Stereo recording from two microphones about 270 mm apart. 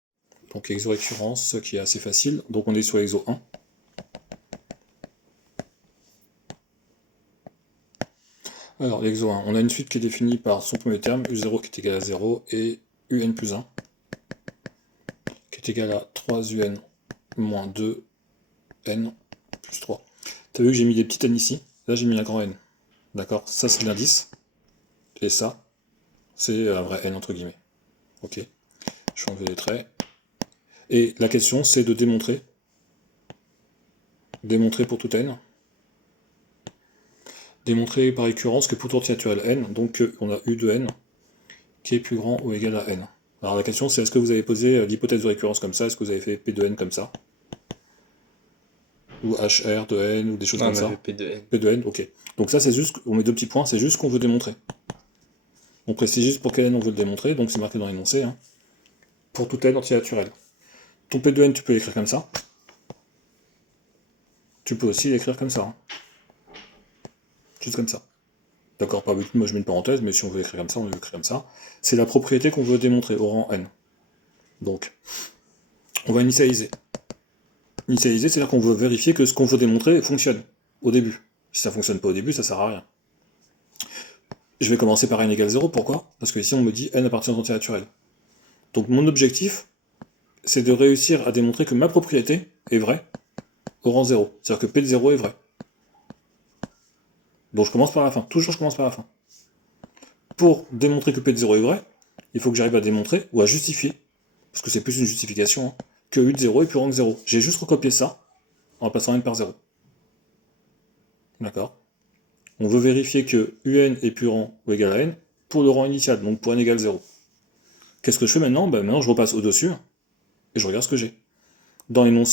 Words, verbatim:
Donc exo récurrence qui est assez facile. Donc on est sur exo un. Alors l'exo un, on a une suite qui est définie par son premier terme, u zéro qui est égal à zéro, et un plus un, qui est égal à trois u n moins deux n plus trois. Tu as vu que j'ai mis des petits n ici, là j'ai mis un grand N. D'accord? Ça c'est l'indice, et ça, c'est un vrai N entre guillemets. Ok, je vais enlever les traits. Et la question c'est de démontrer, démontrer pour tout N, démontrer par récurrence que pour tout entier naturel N, donc on a u de N qui est plus grand ou égal à N. Alors la question c'est est-ce que vous avez posé l'hypothèse de récurrence comme ça, est-ce que vous avez fait P de N comme ça, ou H R de N, ou des choses non, comme ça. P de N. P de N, ok. Donc ça c'est juste, on met deux petits points, c'est juste qu'on veut démontrer. On précise juste pour quel N on veut le démontrer, donc c'est marqué dans l'énoncé, hein. Pour tout N entier naturel. Ton P de N tu peux l'écrire comme ça. Tu peux aussi l'écrire comme ça. Hein. Juste comme ça. D'accord, pas moi je mets une parenthèse, mais si on veut écrire comme ça, on veut écrire comme ça. C'est la propriété qu'on veut démontrer au rang N. Donc, on va initialiser. Initialiser, c'est-à-dire qu'on veut vérifier que ce qu'on veut démontrer fonctionne au début. Si ça ne fonctionne pas au début, ça sert à rien. Je vais commencer par n égale zéro, pourquoi? Parce que ici on me dit n appartient au entier naturel. Donc mon objectif, c'est de réussir à démontrer que ma propriété est vraie au rang zéro. C'est-à-dire que P de zéro est vrai. Donc je commence par la fin, toujours je commence par la fin. Pour démontrer que P de zéro est vrai, il faut que j'arrive à démontrer, ou à justifier, parce que c'est plus une justification, hein, que u de zéro est plus grand que zéro. J'ai juste recopié ça, en remplaçant n par zéro. D'accord? On veut vérifier que un est plus grand ou égal à n, pour le rang initial, donc pour n égale zéro. Qu'est-ce que je fais maintenant? Ben maintenant je repasse au-dessus, et je regarde ce que j'ai. Dans l'énoncé,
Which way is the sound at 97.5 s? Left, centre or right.
Left.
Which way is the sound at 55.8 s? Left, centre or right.
Left.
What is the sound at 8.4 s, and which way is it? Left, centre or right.
Speech, left.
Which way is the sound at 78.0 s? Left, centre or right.
Left.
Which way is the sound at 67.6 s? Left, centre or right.
Left.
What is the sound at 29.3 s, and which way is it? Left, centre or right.
Speech, left.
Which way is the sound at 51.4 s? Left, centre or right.
Left.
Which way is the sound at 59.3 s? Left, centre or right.
Left.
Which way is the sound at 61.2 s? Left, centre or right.
Left.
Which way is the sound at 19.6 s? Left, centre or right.
Left.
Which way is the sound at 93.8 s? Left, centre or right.
Left.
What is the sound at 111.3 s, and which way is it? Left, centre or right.
Speech, left.